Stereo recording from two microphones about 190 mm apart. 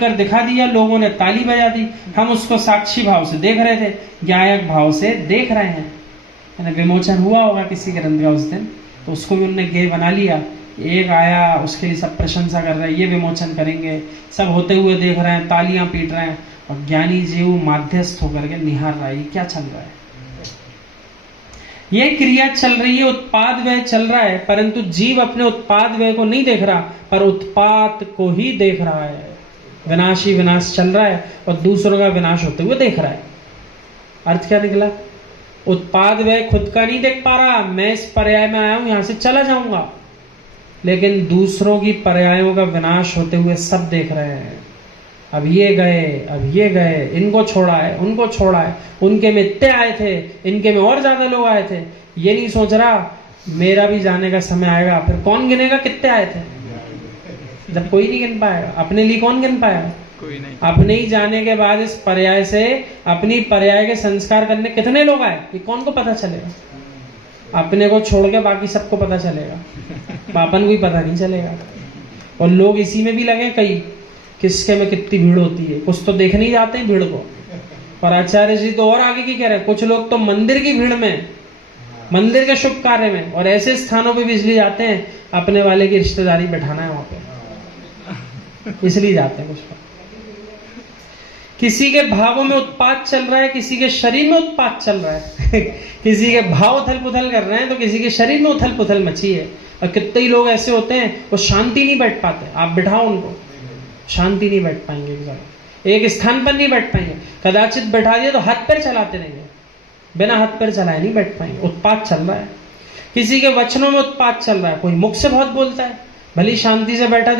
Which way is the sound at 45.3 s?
55° right (ahead or behind).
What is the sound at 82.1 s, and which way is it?
Speech, 55° right (ahead or behind).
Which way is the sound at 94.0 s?
50° right (ahead or behind).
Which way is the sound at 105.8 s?
55° right (ahead or behind).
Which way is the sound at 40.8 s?
55° right (ahead or behind).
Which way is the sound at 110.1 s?
50° right (ahead or behind).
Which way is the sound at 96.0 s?
55° right (ahead or behind).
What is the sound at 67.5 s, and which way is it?
A man's voice, 50° right (ahead or behind).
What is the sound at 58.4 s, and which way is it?
A man's voice, 50° right (ahead or behind).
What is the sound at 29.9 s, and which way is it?
A man's voice, 50° right (ahead or behind).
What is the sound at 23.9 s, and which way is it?
A man's voice, 50° right (ahead or behind).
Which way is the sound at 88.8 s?
50° right (ahead or behind).